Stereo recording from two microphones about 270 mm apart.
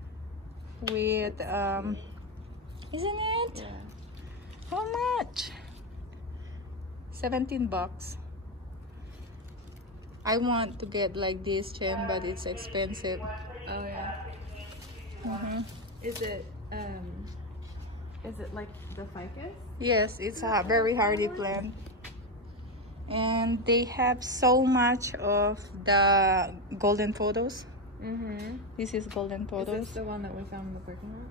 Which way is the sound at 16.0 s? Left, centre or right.
Right.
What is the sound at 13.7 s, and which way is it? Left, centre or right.
A man's voice, right.